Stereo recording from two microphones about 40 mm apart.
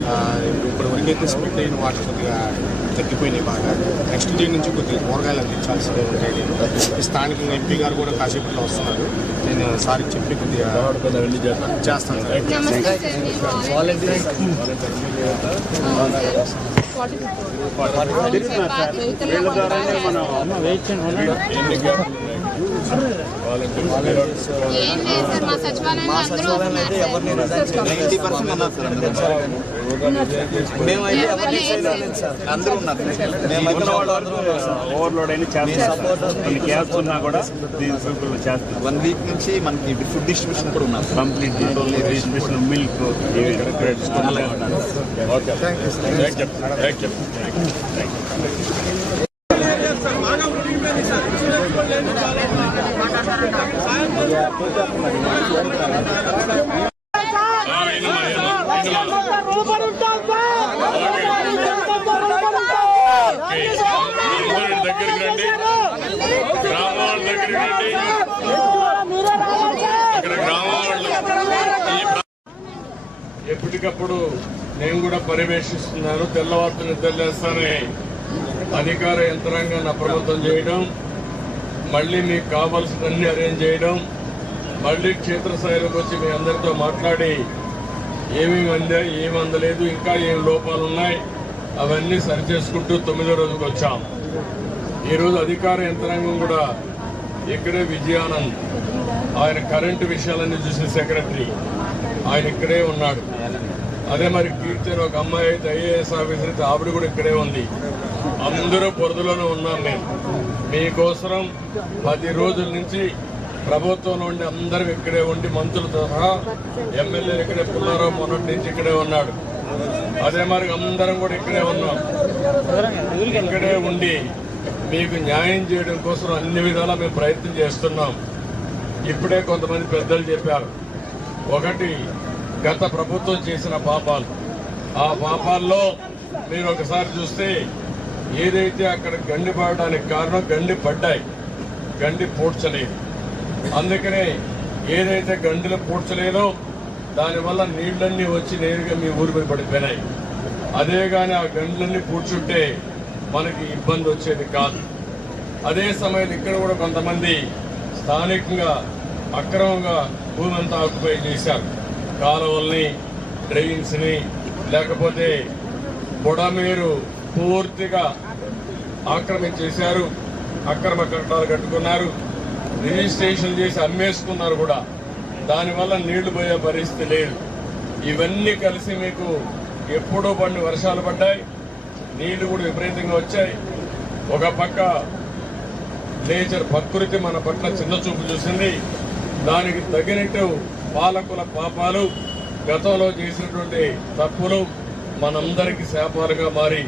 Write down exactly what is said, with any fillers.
ఇప్పటి వరకు అయితే స్ప్లిట్ అయిన వాటర్ కొద్దిగా తగ్గిపోయినాయి బాగా. నెక్స్ట్ డే నుంచి కొద్దిగా కూరగాయలు అందించాల్సి ఉంటాయి. స్థానికంగా ఎంపీ గారు కూడా కాసేపట్లో వస్తున్నారు. నేను సార్కి చెప్పి కొద్దిగా చేస్తాను సార్. ఓవర్లోడ్ అయిన గ్యాస్ ఉన్నా కూడా వన్ వీక్ నుంచి మనకి ఫుడ్ డిస్ట్రిబ్యూషన్ కూడా ఉన్నారు. కంప్లీట్ డిస్ట్రిబ్యూషన్ మిల్క్ దగ్గరికి రండి, గ్రామం వాళ్ళ దగ్గరికి రండి. ఇక్కడ గ్రామం వాళ్ళు ఎప్పటికప్పుడు నేను కూడా పర్యవేక్షిస్తున్నాను. తెల్లవారుతో నిద్రలేస్తానే అధికార యంత్రాంగాన్ని అప్రమత్తం చేయడం, మళ్ళీ మీకు కావాల్సినన్ని అరేంజ్ చేయడం, మళ్ళీ క్షేత్రస్థాయిలోకి వచ్చి మీ అందరితో మాట్లాడి ఏమేమి అందా ఏమి అందలేదు, ఇంకా ఏం లోపాలు ఉన్నాయి అవన్నీ సరిచేసుకుంటూ తొమ్మిదో రోజుకి వచ్చాం. ఈరోజు అధికార యంత్రాంగం కూడా ఇక్కడే విజయానంద్, ఆయన కరెంటు విషయాలన్నీ చూసిన సెక్రటరీ, ఆయన ఇక్కడే ఉన్నాడు. అదే మరి కీర్తన ఒక అమ్మాయి అయితే ఐఏఎస్ ఆఫీసర్ అయితే ఆవిడ కూడా ఇక్కడే ఉంది. అందరూ పొరదులోనే ఉన్నాం. మేము మీకోసరం పది రోజుల నుంచి ప్రభుత్వంలో ఉండి అందరం ఇక్కడే ఉండి మంత్రులతో సహా ఎమ్మెల్యే ఇక్కడే, పుల్లారావు మొన్నటి నుంచి ఇక్కడే ఉన్నాడు. అదే మరి అందరం కూడా ఇక్కడే ఉన్నాం. ఇక్కడే ఉండి మీకు న్యాయం చేయడం కోసం అన్ని విధాలా మేము ప్రయత్నం చేస్తున్నాం. ఇప్పుడే కొంతమంది పెద్దలు చెప్పారు, ఒకటి గత ప్రభుత్వం చేసిన పాపాలు. ఆ పాపాల్లో మీరు ఒకసారి చూస్తే ఏదైతే అక్కడ గండి పడడానికి కారణం గండి పడ్డాయి, గండి పూడ్చలేదు. అందుకనే ఏదైతే గండిలో పూడ్చలేదో దానివల్ల నీళ్లన్నీ వచ్చి నేరుగా మీ ఊరి మీద పడిపోయినాయి. అదే కానీ ఆ గండ్లన్నీ పూడ్చుంటే మనకి ఇబ్బంది వచ్చేది కాదు. అదే సమయంలో ఇక్కడ కూడా కొంతమంది స్థానికంగా అక్రమంగా భూమి అంతా ఆక్యుపై చేశారు. కాలువల్ని, డ్రైన్స్ని, లేకపోతే బుడమేరు పూర్తిగా ఆక్రమించేశారు. అక్రమ కట్టడాలు కట్టుకున్నారు, రిజిస్ట్రేషన్ చేసి అమ్మేసుకున్నారు కూడా. దానివల్ల నీళ్లు పోయే పరిస్థితి లేదు. ఇవన్నీ కలిసి మీకు ఎప్పుడో పడిన వర్షాలు పడ్డాయి, నీళ్లు కూడా విపరీతంగా వచ్చాయి. ఒక పక్క నేచర్ ప్రకృతి మన పట్ల చిన్న చూపు చూసింది. దానికి తగినట్టు పాలకుల పాపాలు, గతంలో చేసినటువంటి తప్పులు మనందరికీ శాపాలుగా మారి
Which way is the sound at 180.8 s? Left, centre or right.
Centre.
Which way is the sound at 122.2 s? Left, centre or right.
Left.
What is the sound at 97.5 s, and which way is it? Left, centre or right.
Speech, centre.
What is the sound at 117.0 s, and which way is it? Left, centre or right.
Speech, centre.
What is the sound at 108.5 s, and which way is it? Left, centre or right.
A man's voice, centre.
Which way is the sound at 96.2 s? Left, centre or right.
Centre.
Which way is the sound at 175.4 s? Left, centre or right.
Centre.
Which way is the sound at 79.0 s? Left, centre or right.
Centre.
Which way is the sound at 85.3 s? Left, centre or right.
Centre.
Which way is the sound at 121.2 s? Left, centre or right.
Left.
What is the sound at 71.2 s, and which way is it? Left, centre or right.
Chatter, right.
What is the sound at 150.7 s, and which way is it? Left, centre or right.
A man's voice, centre.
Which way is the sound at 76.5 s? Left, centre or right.
Right.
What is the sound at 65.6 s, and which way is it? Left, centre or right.
Chatter, right.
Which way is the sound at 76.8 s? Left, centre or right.
Centre.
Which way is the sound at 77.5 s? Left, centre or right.
Right.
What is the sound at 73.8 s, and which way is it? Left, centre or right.
Speech, centre.